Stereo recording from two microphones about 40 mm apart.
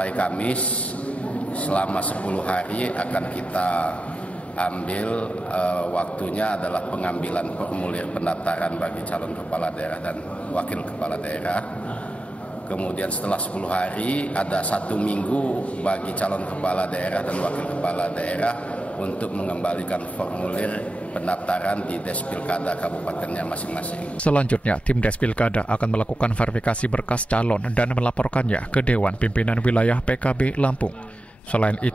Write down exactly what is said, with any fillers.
Hari Kamis selama sepuluh hari akan kita ambil uh, waktunya adalah pengambilan formulir pendaftaran bagi calon kepala daerah dan wakil kepala daerah. Kemudian setelah sepuluh hari ada satu minggu bagi calon kepala daerah dan wakil kepala daerah untuk mengembalikan formulir pendaftaran di Despilkada kabupatennya masing-masing. Selanjutnya, tim Despilkada akan melakukan verifikasi berkas calon dan melaporkannya ke Dewan Pimpinan Wilayah P K B Lampung. Selain itu,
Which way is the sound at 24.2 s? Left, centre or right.
Left.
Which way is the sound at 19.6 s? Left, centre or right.
Left.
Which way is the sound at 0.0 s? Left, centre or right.
Left.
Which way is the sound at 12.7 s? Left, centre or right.
Left.